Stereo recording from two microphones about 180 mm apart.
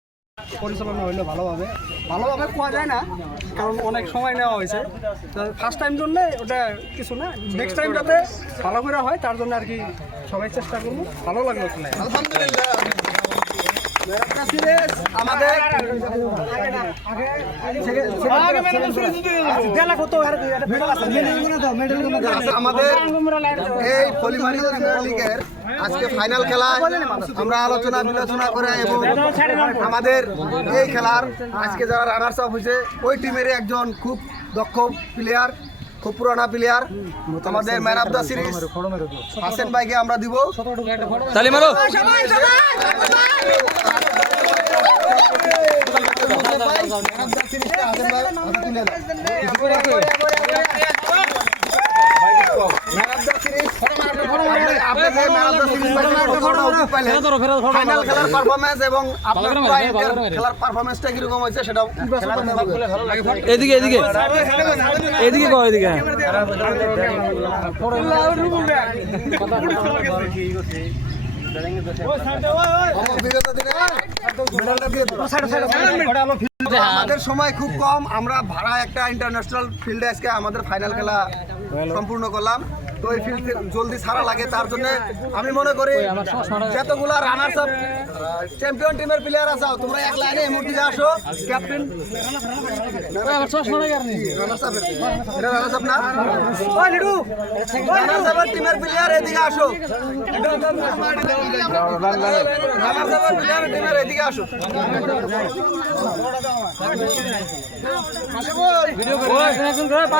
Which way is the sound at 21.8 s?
25° left (ahead or behind).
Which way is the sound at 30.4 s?
25° right (ahead or behind).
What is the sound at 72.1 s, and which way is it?
Speech, 25° right (ahead or behind).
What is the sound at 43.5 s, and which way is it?
Speech, 60° right (ahead or behind).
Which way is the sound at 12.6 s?
60° left (ahead or behind).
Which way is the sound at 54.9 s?
55° right (ahead or behind).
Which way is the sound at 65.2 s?
15° right (ahead or behind).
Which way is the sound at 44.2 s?
60° right (ahead or behind).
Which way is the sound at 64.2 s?
40° right (ahead or behind).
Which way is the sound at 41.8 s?
60° left (ahead or behind).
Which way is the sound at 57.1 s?
30° right (ahead or behind).